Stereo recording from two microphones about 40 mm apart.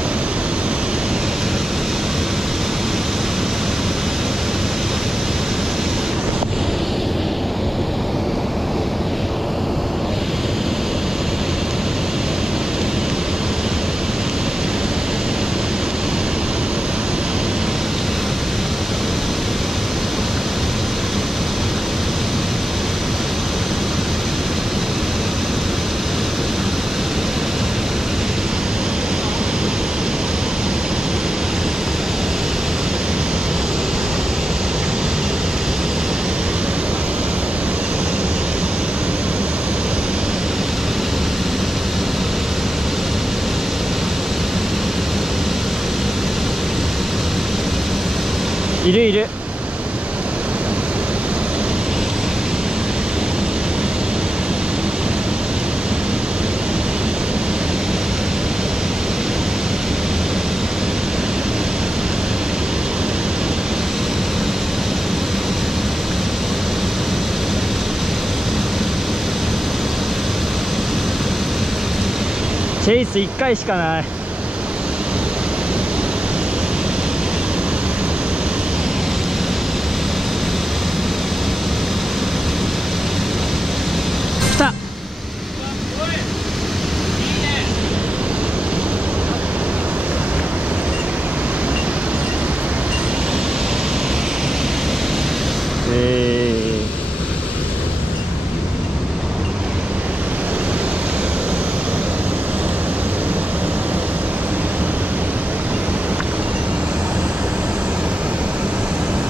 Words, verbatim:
いるいる。チェイスいっかいしかない。来た。えー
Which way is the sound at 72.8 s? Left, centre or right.
Right.